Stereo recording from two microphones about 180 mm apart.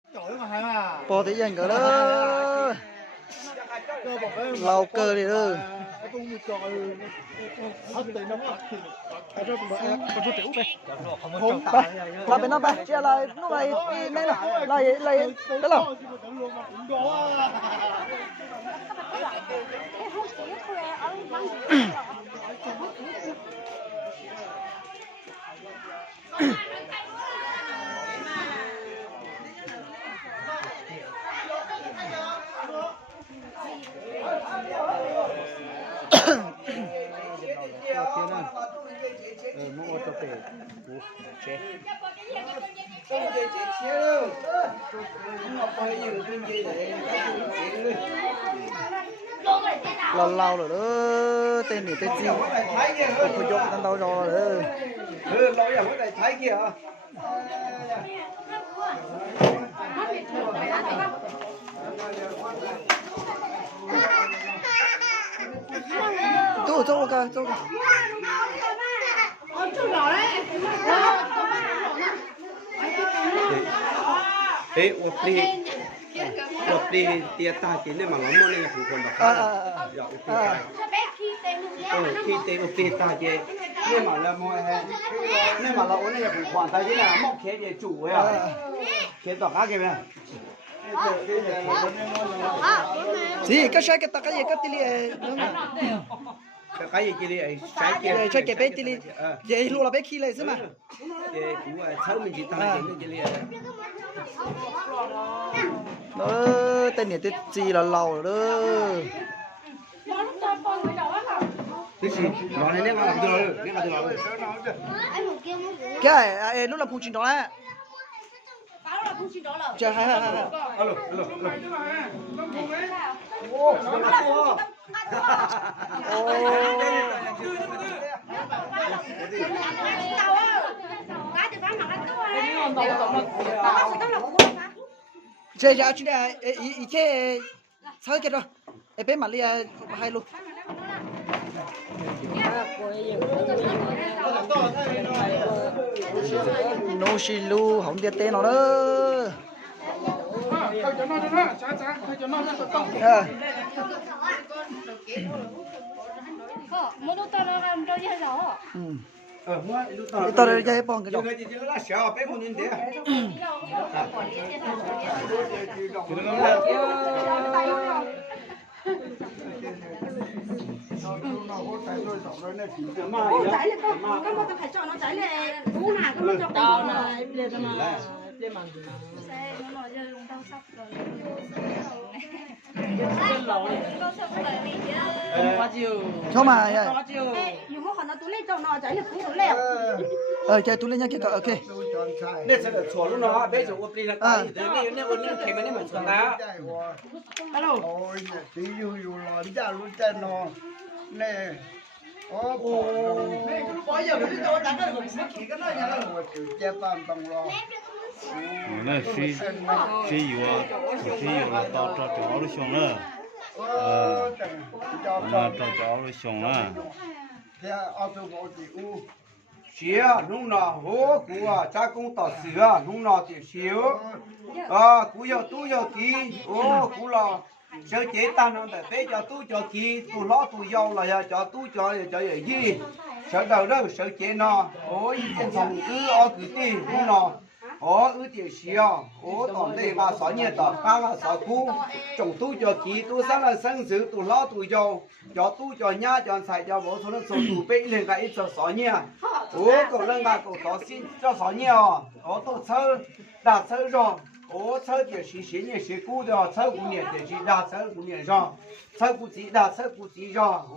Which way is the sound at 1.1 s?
5° right (ahead or behind).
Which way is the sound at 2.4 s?
5° right (ahead or behind).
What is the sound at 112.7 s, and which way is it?
Speech, 65° right (ahead or behind).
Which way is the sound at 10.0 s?
60° right (ahead or behind).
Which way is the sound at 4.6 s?
Centre (ahead or behind).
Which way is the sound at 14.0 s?
5° left (ahead or behind).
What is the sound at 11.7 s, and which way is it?
Speech, 10° left (ahead or behind).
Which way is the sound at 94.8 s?
40° right (ahead or behind).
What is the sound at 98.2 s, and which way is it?
A man's voice, 40° right (ahead or behind).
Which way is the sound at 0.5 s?
20° left (ahead or behind).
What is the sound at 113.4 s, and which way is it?
A man's voice, 55° right (ahead or behind).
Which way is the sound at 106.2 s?
5° right (ahead or behind).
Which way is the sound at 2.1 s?
10° left (ahead or behind).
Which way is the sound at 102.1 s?
75° right (ahead or behind).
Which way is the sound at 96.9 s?
70° right (ahead or behind).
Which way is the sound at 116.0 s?
20° right (ahead or behind).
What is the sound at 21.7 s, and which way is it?
Speech, centre (ahead or behind).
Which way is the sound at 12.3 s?
Centre (ahead or behind).